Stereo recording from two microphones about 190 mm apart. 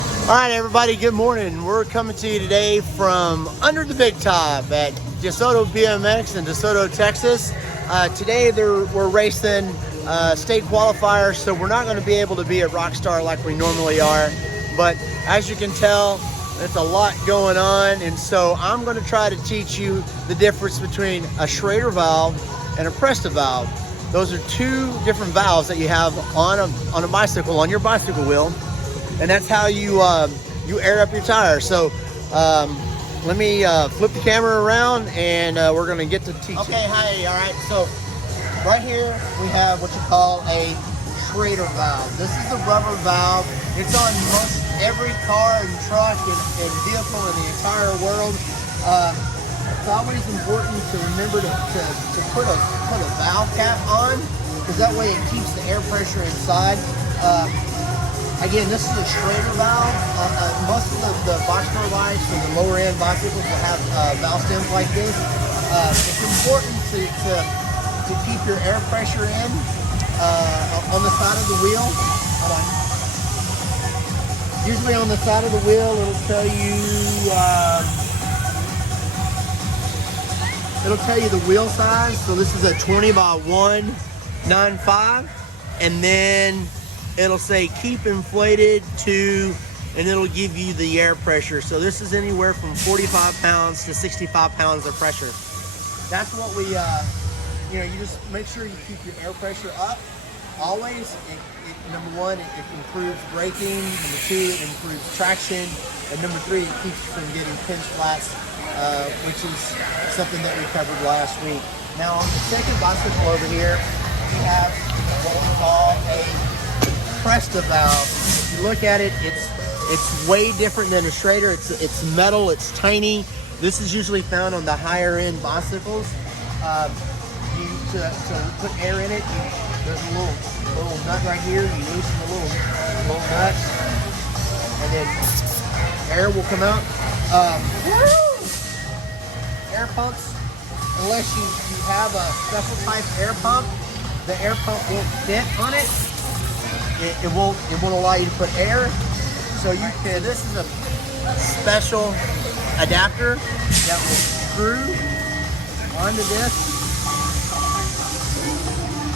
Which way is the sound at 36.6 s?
30° right (ahead or behind).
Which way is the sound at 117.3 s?
25° right (ahead or behind).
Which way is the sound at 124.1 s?
20° right (ahead or behind).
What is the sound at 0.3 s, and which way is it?
Speech, centre (ahead or behind).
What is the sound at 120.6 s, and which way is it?
Speech, 25° right (ahead or behind).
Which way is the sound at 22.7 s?
Centre (ahead or behind).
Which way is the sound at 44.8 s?
20° right (ahead or behind).